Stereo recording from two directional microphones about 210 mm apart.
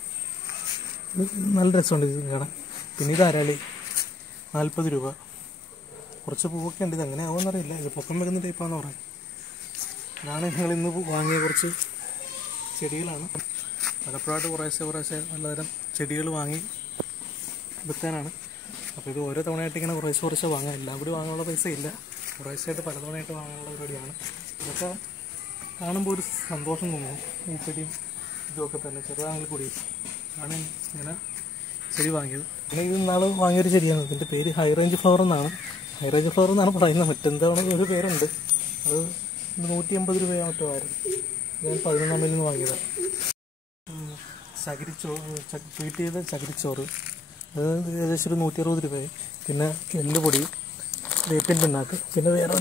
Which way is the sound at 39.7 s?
20° left (ahead or behind).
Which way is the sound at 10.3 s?
5° left (ahead or behind).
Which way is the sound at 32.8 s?
20° left (ahead or behind).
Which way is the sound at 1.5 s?
20° left (ahead or behind).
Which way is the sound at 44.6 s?
5° left (ahead or behind).